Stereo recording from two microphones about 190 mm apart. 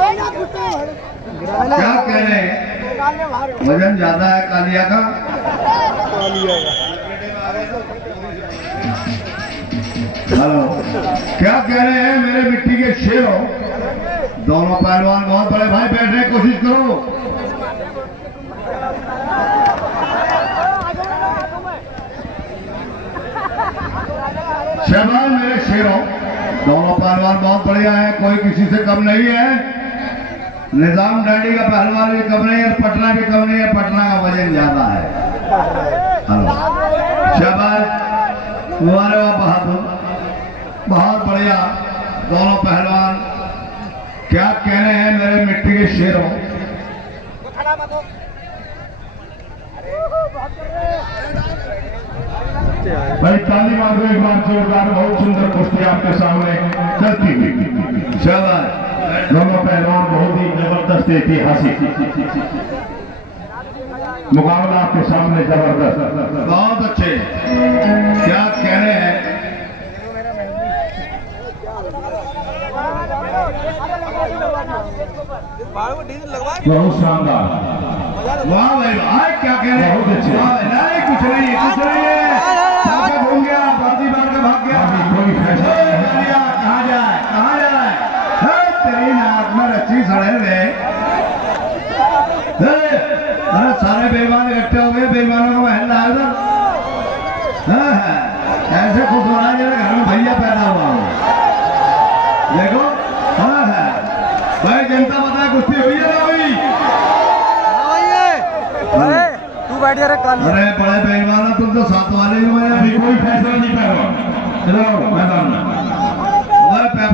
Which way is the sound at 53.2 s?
50° left (ahead or behind).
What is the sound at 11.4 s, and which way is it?
A man's voice, 55° left (ahead or behind).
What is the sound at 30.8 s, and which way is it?
A man's voice, 55° left (ahead or behind).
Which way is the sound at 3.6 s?
55° left (ahead or behind).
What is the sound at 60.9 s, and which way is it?
A man's voice, 50° left (ahead or behind).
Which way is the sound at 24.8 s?
55° left (ahead or behind).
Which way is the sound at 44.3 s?
55° left (ahead or behind).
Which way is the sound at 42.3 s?
55° left (ahead or behind).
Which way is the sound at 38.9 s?
55° left (ahead or behind).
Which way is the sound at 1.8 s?
60° left (ahead or behind).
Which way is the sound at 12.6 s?
55° left (ahead or behind).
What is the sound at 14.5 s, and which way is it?
A man's voice, 55° left (ahead or behind).